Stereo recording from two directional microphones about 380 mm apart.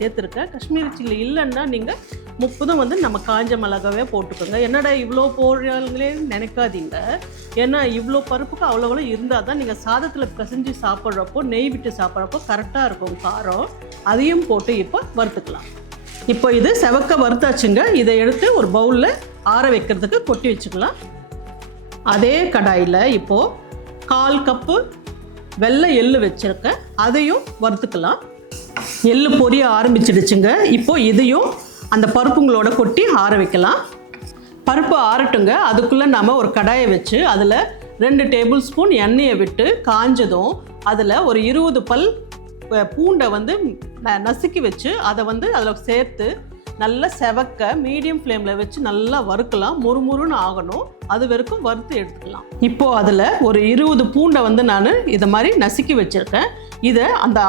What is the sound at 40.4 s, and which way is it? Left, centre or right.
Speech, right.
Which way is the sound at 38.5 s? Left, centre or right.
Right.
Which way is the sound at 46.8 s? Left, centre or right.
Right.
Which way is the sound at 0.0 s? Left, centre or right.
Right.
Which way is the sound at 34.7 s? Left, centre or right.
Right.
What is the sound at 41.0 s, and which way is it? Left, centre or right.
A woman's voice, right.